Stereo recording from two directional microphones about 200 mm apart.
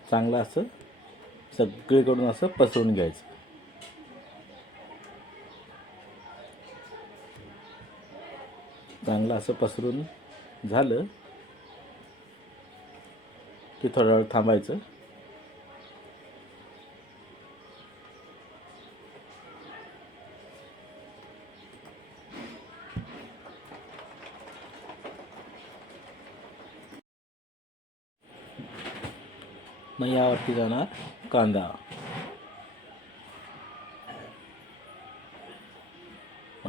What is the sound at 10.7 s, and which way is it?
Speech, 25° left (ahead or behind).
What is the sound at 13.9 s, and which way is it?
Speech, 25° left (ahead or behind).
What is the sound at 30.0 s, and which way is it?
Speech, 30° left (ahead or behind).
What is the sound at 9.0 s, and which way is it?
Speech, 30° left (ahead or behind).